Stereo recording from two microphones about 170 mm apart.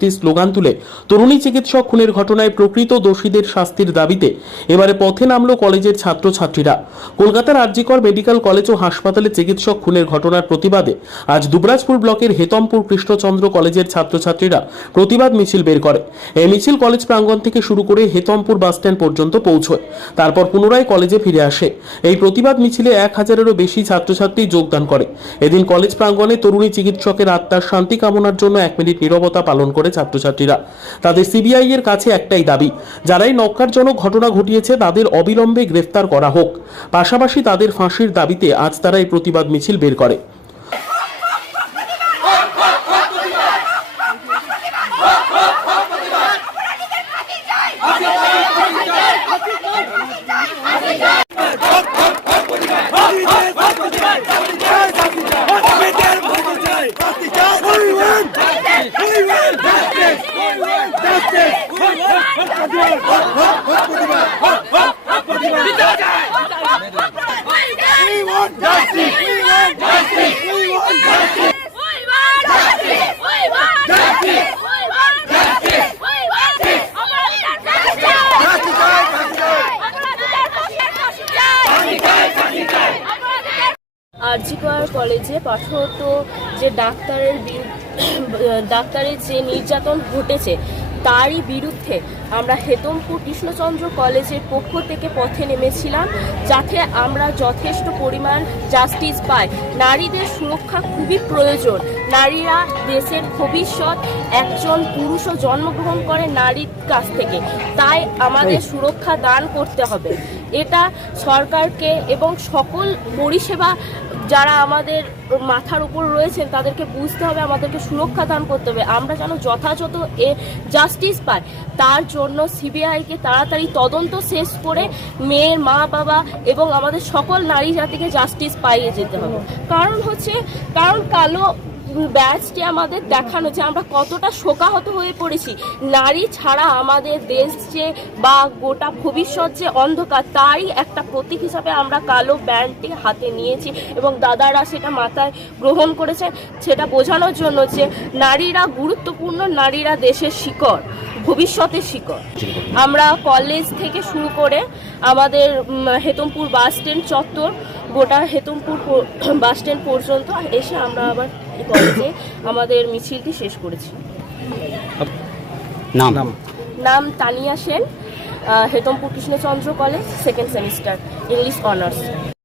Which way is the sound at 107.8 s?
25° right (ahead or behind).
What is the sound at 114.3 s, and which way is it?
Speech, 20° right (ahead or behind).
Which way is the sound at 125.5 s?
25° right (ahead or behind).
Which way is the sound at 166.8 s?
20° right (ahead or behind).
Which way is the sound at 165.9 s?
Centre (ahead or behind).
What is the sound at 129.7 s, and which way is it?
A woman's voice, 20° right (ahead or behind).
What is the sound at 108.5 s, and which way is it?
Speech, 20° right (ahead or behind).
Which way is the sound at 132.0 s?
20° right (ahead or behind).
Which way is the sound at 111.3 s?
25° right (ahead or behind).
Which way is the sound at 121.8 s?
25° right (ahead or behind).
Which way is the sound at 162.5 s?
20° right (ahead or behind).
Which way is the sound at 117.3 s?
20° right (ahead or behind).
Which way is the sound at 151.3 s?
15° right (ahead or behind).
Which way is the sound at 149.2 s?
20° right (ahead or behind).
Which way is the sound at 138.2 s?
20° right (ahead or behind).